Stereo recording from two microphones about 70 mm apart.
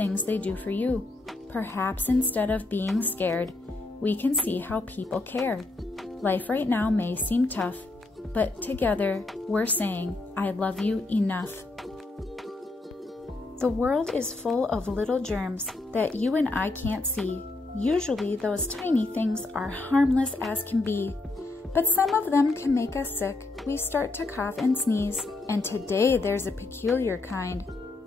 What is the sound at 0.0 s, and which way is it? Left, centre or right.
A woman's voice, left.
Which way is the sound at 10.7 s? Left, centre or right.
Centre.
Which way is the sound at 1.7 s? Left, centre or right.
Left.